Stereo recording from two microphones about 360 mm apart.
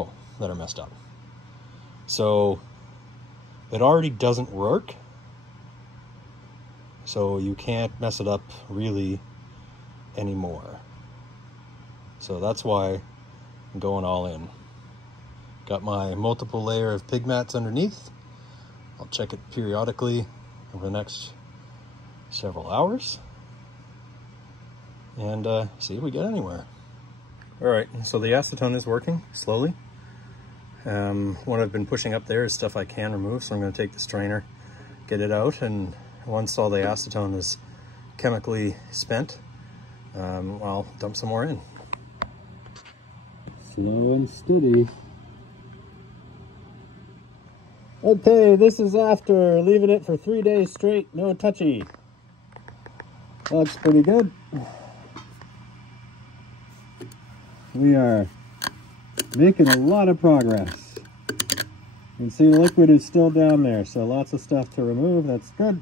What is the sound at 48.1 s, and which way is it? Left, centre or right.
Speech, centre.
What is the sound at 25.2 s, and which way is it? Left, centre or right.
Speech, centre.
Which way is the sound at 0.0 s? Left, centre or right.
Centre.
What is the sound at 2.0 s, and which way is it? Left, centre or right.
Speech, centre.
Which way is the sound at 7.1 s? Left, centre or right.
Centre.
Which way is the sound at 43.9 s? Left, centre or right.
Left.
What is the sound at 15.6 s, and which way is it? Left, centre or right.
Speech, centre.